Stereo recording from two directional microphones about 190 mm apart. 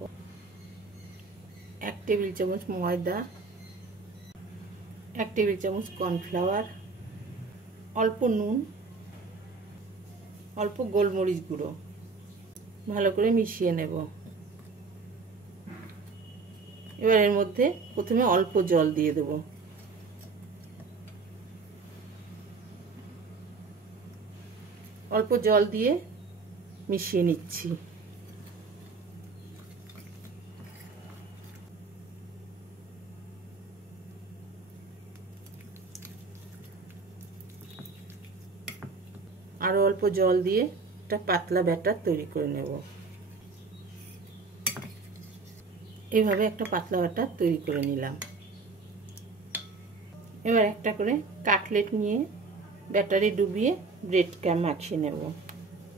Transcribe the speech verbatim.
এক টেবিল চামচ ময়দা, এক টেবিল চামচ কর্নফ্লাওয়ার, অল্প নুন, অল্প গোলমরিচ গুঁড়ো ভালো করে মিশিয়ে নেব। এবার এর মধ্যে প্রথমে অল্প জল দিয়ে দেব। অল্প জল দিয়ে মিশিয়ে নিচ্ছি। আরো অল্প জল দিয়ে একটা পাতলা ব্যাটার তৈরি করে নেব। এইভাবে একটা পাতলা ব্যাটার তৈরি করে নিলাম। এবার একটা করে কাটলেট নিয়ে ব্যাটারে ডুবিয়ে ব্রেড ক্রাম্ব মাখিয়ে নেব।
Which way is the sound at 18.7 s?
45° right (ahead or behind).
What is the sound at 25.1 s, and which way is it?
Speech, 50° right (ahead or behind).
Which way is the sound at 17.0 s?
45° right (ahead or behind).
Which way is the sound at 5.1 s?
45° right (ahead or behind).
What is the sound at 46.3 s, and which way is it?
Speech, 45° right (ahead or behind).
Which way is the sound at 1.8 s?
45° right (ahead or behind).